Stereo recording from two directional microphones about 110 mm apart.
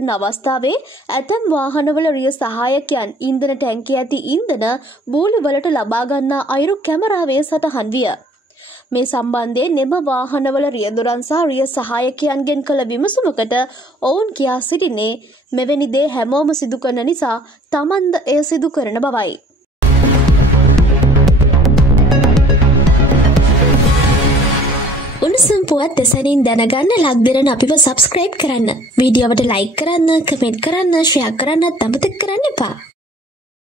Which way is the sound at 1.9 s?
45° left (ahead or behind).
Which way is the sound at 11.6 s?
20° left (ahead or behind).